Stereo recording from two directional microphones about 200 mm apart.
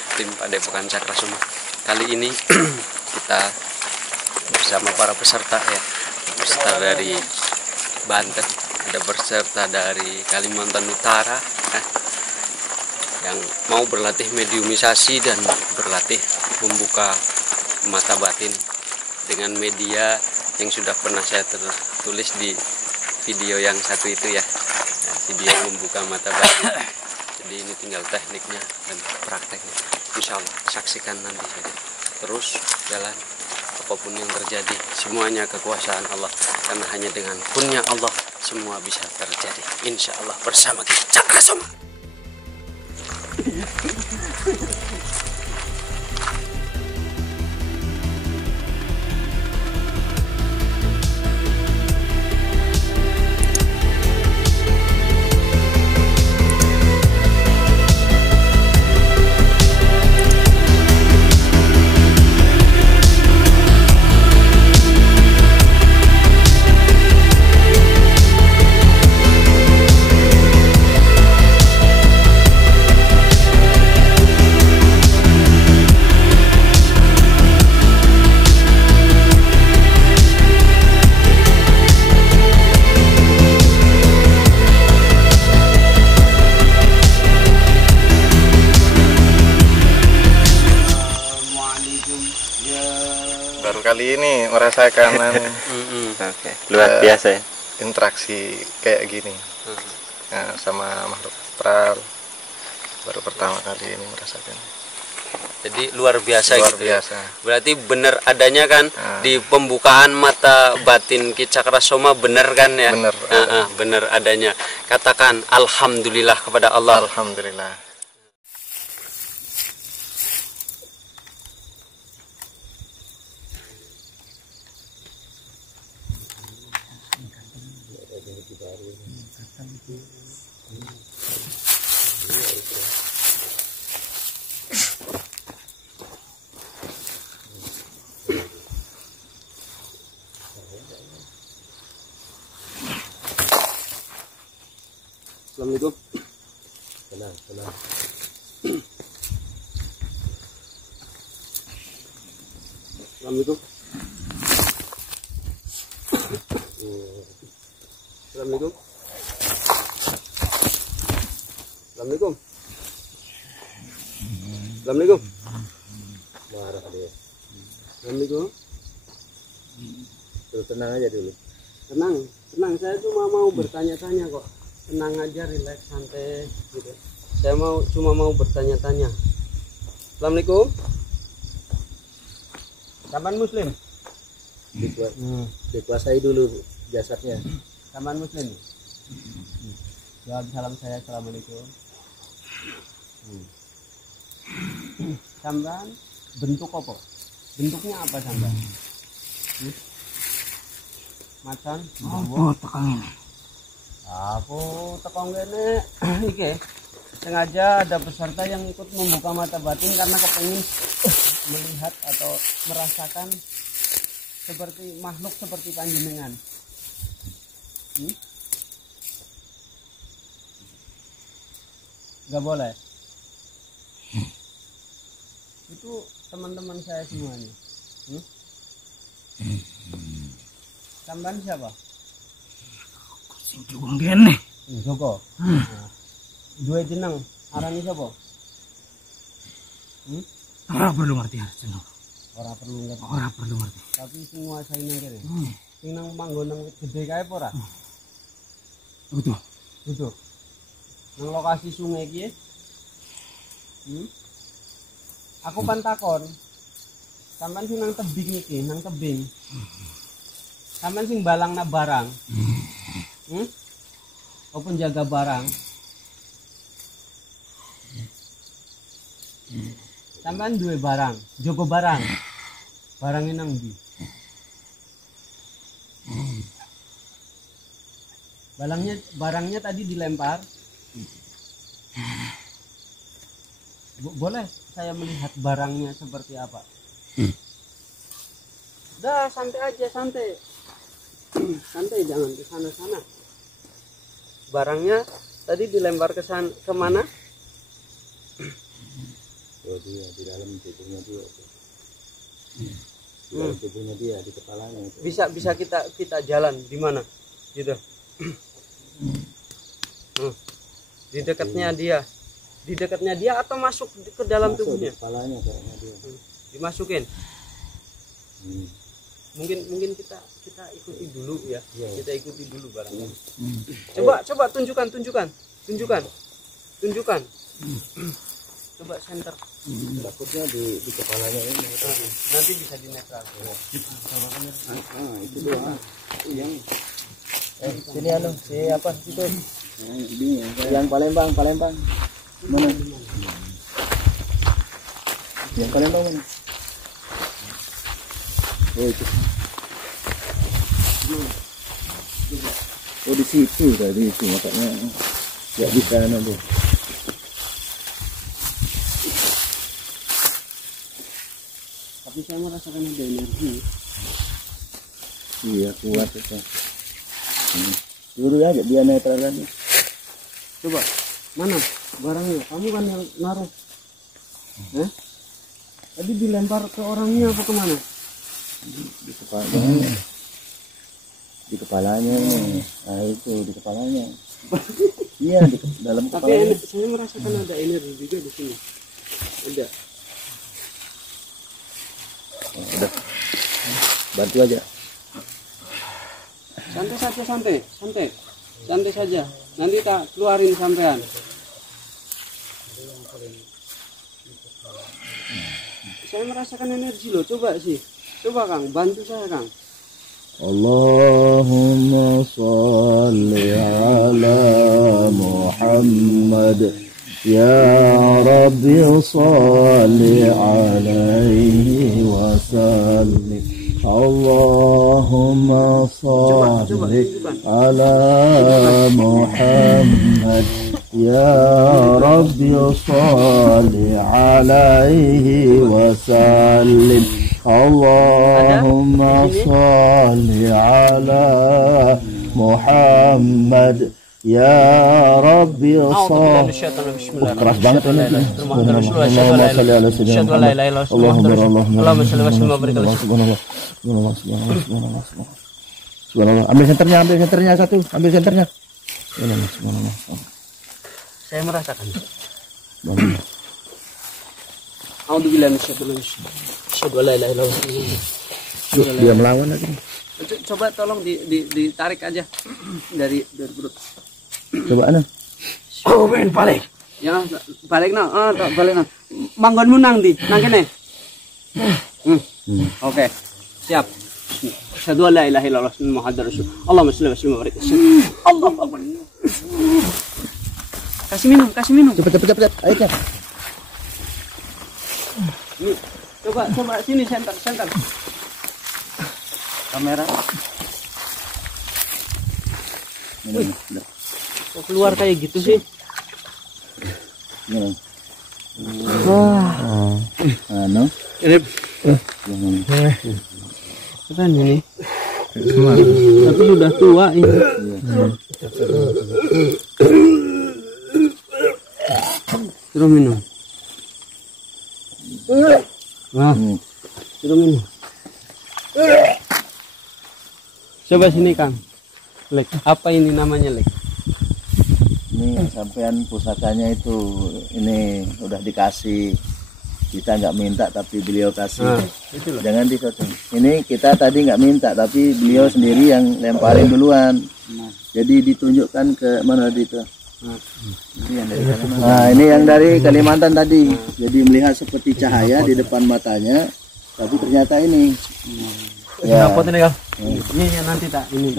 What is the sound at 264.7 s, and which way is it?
Speech, 5° left (ahead or behind).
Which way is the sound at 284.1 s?
10° left (ahead or behind).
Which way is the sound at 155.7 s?
25° right (ahead or behind).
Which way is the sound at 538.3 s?
Centre (ahead or behind).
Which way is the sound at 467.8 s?
25° left (ahead or behind).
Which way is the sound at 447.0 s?
45° right (ahead or behind).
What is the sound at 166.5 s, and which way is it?
Bird, 65° right (ahead or behind).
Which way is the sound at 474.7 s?
50° right (ahead or behind).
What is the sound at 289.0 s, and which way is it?
Cricket, 15° left (ahead or behind).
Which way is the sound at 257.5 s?
15° left (ahead or behind).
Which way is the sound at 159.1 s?
Centre (ahead or behind).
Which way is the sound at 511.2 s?
60° right (ahead or behind).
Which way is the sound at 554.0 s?
35° right (ahead or behind).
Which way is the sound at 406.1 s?
25° right (ahead or behind).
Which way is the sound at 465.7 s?
20° left (ahead or behind).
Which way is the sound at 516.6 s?
25° left (ahead or behind).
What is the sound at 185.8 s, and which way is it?
Speech, 55° right (ahead or behind).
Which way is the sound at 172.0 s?
5° left (ahead or behind).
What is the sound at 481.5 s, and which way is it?
Speech, 5° left (ahead or behind).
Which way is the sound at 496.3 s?
5° left (ahead or behind).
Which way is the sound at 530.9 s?
35° left (ahead or behind).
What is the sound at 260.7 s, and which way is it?
Speech, 5° left (ahead or behind).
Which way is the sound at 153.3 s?
10° right (ahead or behind).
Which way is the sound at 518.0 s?
40° right (ahead or behind).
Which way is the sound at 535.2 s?
Centre (ahead or behind).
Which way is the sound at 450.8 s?
40° right (ahead or behind).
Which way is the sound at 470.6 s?
Centre (ahead or behind).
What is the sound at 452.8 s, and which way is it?
Speech, 45° right (ahead or behind).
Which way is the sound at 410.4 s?
50° right (ahead or behind).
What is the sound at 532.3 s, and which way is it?
Speech, 25° left (ahead or behind).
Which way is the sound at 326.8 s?
5° left (ahead or behind).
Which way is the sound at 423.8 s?
45° right (ahead or behind).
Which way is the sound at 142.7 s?
Centre (ahead or behind).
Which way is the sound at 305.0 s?
15° right (ahead or behind).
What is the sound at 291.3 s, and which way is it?
Speech, 15° right (ahead or behind).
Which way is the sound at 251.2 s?
10° left (ahead or behind).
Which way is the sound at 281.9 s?
Centre (ahead or behind).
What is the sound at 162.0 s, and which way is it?
Speech, 15° right (ahead or behind).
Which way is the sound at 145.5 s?
25° right (ahead or behind).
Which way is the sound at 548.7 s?
5° left (ahead or behind).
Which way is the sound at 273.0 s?
10° left (ahead or behind).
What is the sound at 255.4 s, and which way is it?
Cricket, 10° left (ahead or behind).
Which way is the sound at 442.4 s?
40° right (ahead or behind).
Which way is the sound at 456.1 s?
50° right (ahead or behind).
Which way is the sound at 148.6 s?
25° right (ahead or behind).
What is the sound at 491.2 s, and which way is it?
Speech, 5° right (ahead or behind).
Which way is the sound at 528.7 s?
45° right (ahead or behind).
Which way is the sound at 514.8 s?
50° right (ahead or behind).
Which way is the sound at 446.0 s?
40° right (ahead or behind).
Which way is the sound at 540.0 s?
5° right (ahead or behind).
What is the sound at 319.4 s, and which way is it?
Cricket, 5° right (ahead or behind).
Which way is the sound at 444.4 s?
40° right (ahead or behind).